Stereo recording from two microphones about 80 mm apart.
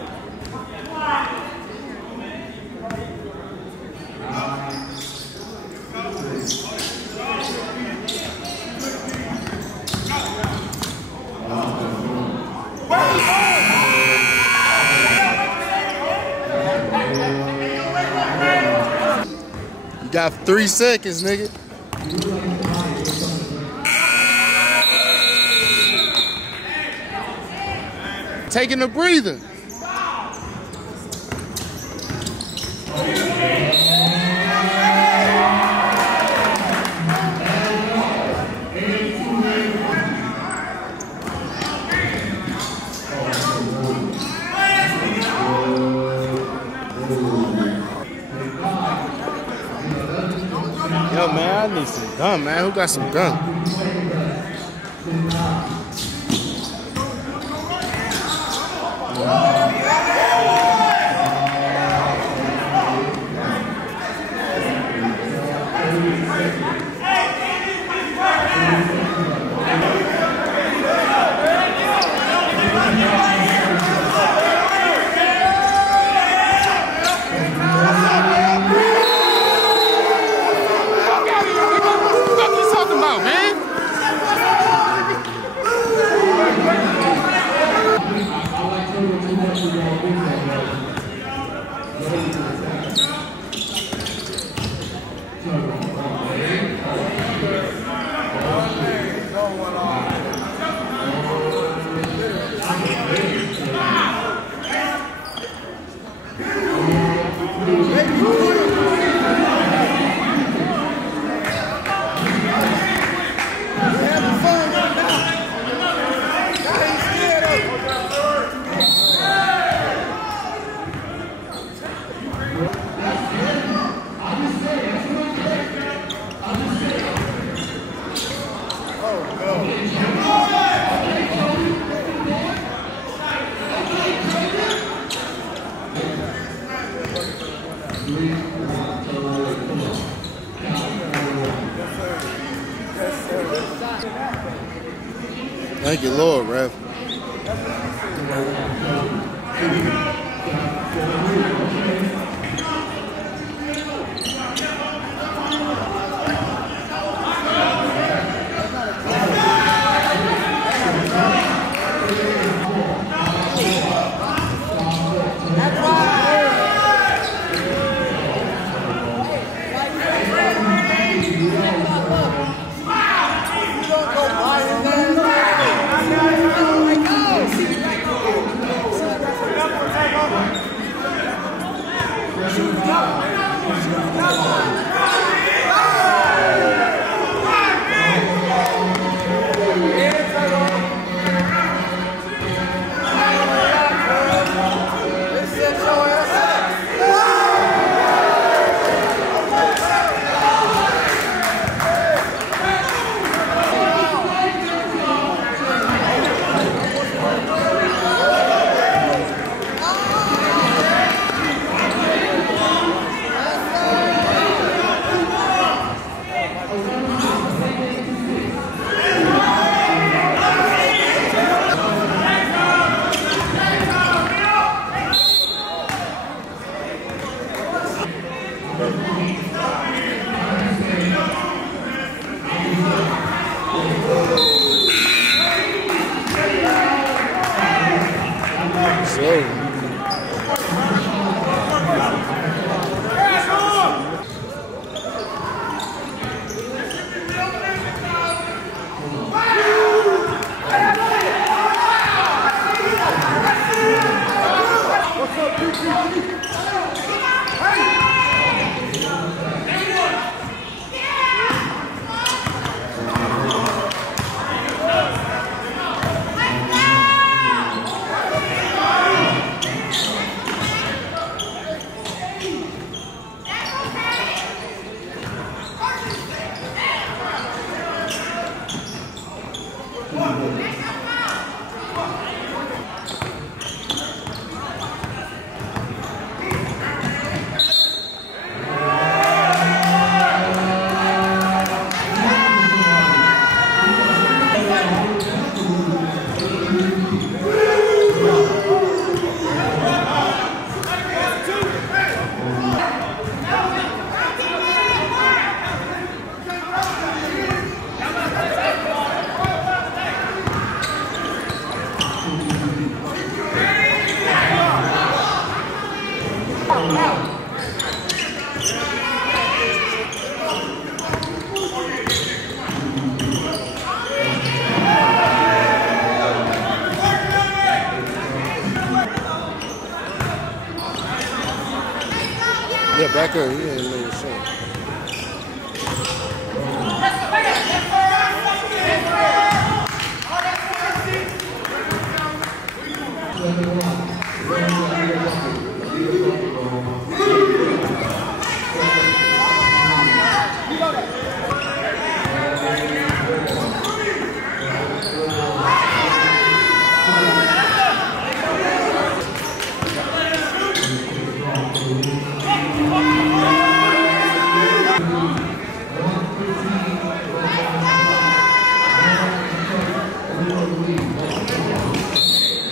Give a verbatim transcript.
You got three seconds, nigga. Taking a breather. Yo, man, I need some gum, man. Who got some gum? Thank you, Lord, Rev. Yeah, back up. He ain't made a shot.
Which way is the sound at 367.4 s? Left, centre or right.
Left.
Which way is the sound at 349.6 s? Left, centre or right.
Left.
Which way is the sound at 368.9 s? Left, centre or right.
Left.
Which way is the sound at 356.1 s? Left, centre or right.
Left.